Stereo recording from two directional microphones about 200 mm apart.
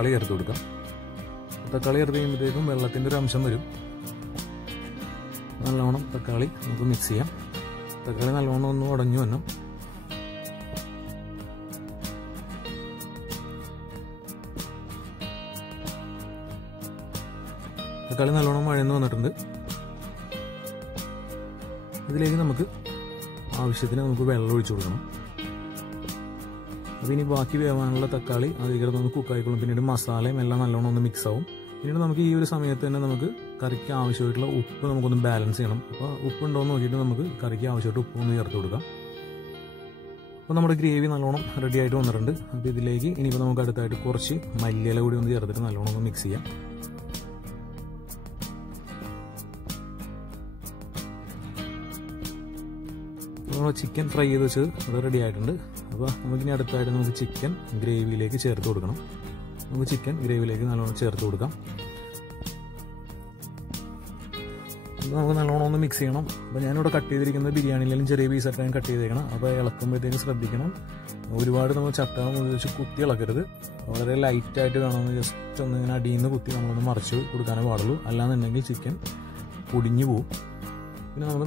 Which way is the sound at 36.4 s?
10° left (ahead or behind).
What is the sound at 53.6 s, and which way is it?
Speech, 20° left (ahead or behind).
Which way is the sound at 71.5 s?
15° left (ahead or behind).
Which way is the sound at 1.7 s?
15° left (ahead or behind).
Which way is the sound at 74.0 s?
25° left (ahead or behind).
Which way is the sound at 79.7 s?
15° left (ahead or behind).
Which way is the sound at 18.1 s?
20° left (ahead or behind).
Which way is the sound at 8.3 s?
15° left (ahead or behind).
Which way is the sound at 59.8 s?
15° left (ahead or behind).